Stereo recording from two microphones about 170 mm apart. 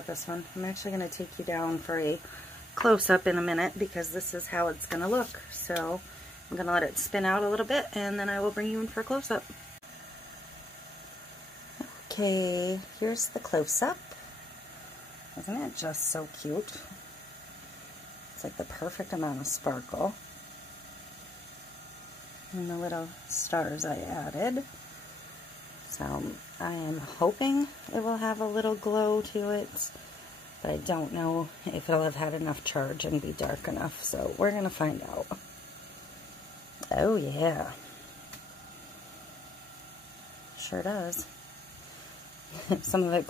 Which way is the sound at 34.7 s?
30° left (ahead or behind).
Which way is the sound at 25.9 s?
15° left (ahead or behind).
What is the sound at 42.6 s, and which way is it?
Speech, 25° left (ahead or behind).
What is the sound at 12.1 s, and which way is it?
Speech, 25° left (ahead or behind).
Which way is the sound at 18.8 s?
15° left (ahead or behind).